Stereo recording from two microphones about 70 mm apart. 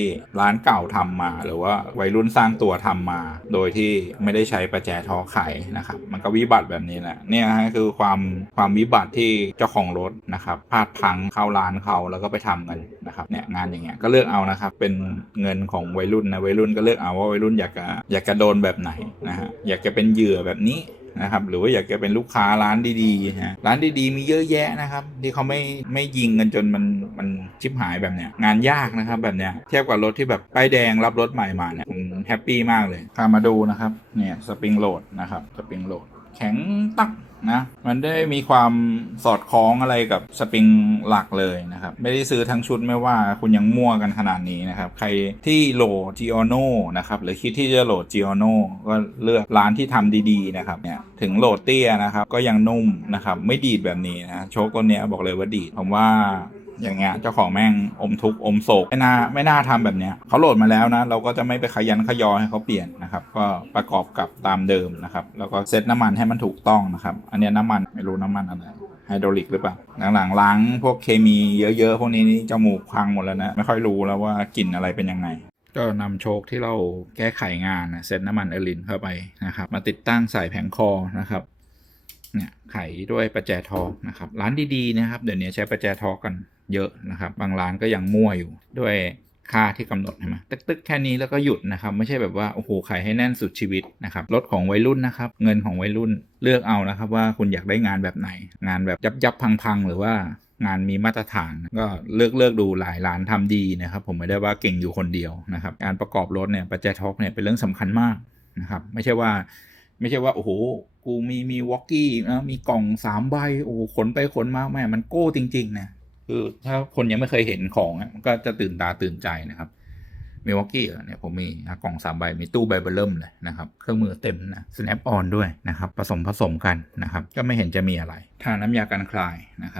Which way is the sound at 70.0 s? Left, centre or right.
Left.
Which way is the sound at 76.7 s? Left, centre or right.
Left.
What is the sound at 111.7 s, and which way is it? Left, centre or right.
Speech, left.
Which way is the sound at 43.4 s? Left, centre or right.
Centre.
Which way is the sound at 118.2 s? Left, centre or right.
Left.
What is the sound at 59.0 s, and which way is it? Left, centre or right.
Speech, left.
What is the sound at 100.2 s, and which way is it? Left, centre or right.
Speech, left.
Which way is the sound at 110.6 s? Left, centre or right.
Centre.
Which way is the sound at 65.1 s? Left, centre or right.
Left.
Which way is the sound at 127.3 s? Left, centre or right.
Left.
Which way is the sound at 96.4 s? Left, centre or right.
Centre.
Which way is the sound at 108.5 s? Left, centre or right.
Left.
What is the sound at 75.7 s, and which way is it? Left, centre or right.
Speech, centre.